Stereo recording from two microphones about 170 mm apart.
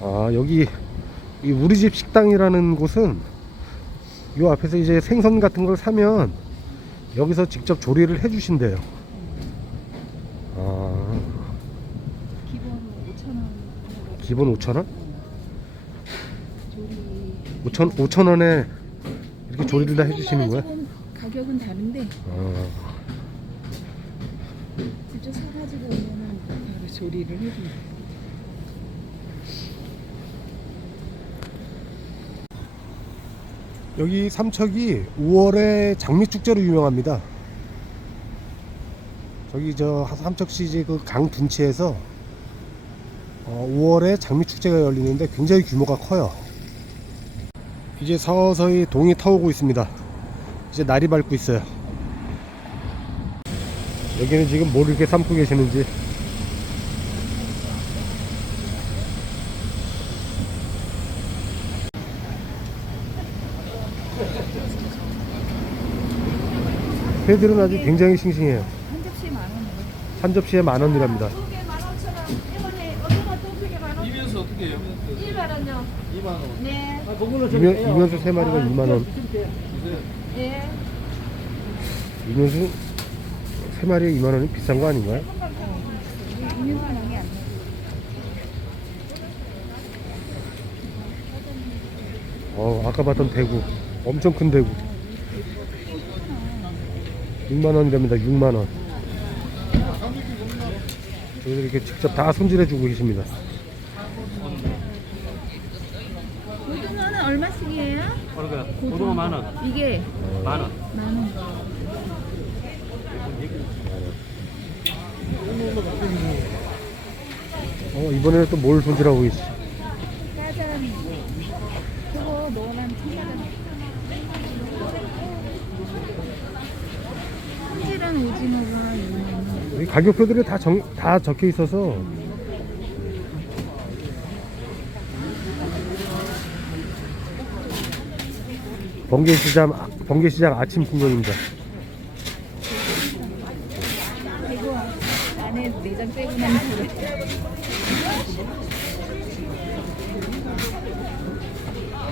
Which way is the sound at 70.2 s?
10° right (ahead or behind).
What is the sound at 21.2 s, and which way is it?
Speech, 90° right.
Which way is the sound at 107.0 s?
90° right.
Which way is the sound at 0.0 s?
5° right (ahead or behind).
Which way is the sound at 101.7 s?
15° right (ahead or behind).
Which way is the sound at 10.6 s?
5° right (ahead or behind).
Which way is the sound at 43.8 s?
15° right (ahead or behind).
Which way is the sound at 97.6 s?
10° right (ahead or behind).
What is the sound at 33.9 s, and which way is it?
Speech, 10° right (ahead or behind).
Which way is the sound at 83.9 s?
15° right (ahead or behind).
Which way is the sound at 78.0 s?
20° right (ahead or behind).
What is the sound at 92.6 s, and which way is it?
Speech, 10° right (ahead or behind).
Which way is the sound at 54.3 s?
5° right (ahead or behind).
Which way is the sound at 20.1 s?
30° right (ahead or behind).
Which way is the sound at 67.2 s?
5° right (ahead or behind).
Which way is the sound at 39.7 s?
15° right (ahead or behind).